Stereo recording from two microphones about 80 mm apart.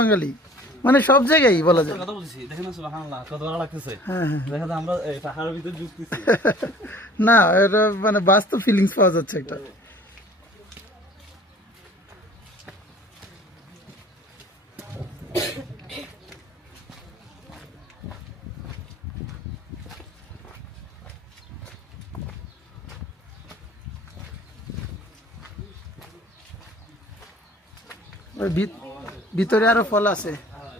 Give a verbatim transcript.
বাঙালি মানে সব জায়গায় বলা যায় কথা বলছি দেখেন না সুবহানাল্লাহ কত ভালো লাগতেছে হ্যাঁ দেখা যায় আমরা এই পাহাড়ের ভিতর ঢুকতেছি না এটা মানে বাস্তব ফিলিংস পাওয়া যাচ্ছে একটা ভিতরে আরো ফল আছে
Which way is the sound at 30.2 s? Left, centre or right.
Centre.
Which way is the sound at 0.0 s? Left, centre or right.
Centre.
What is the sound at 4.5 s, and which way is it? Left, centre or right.
Speech, centre.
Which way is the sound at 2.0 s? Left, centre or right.
Centre.